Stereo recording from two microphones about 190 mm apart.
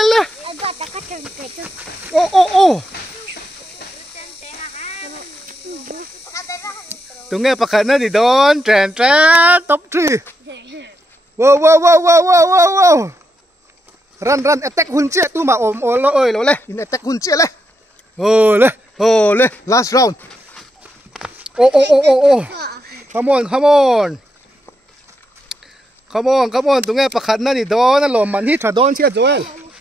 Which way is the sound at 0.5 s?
30° right (ahead or behind).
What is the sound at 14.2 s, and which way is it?
Speech, 15° right (ahead or behind).